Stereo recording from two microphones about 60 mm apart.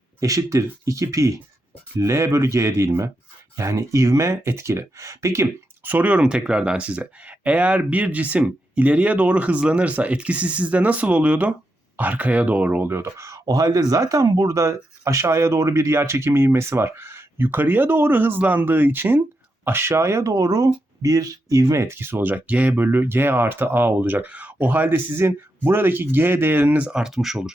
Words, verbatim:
eşittir iki pi L bölü G değil mi? Yani ivme etkili. Peki soruyorum tekrardan size. Eğer bir cisim ileriye doğru hızlanırsa etkisi sizde nasıl oluyordu? Arkaya doğru oluyordu. O halde zaten burada aşağıya doğru bir yerçekimi ivmesi var. Yukarıya doğru hızlandığı için aşağıya doğru bir ivme etkisi olacak. G bölü G artı A olacak. O halde sizin buradaki G değeriniz artmış olur.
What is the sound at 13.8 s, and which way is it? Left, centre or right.
Speech, right.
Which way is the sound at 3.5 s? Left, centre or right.
Right.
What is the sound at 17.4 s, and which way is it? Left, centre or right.
Speech, right.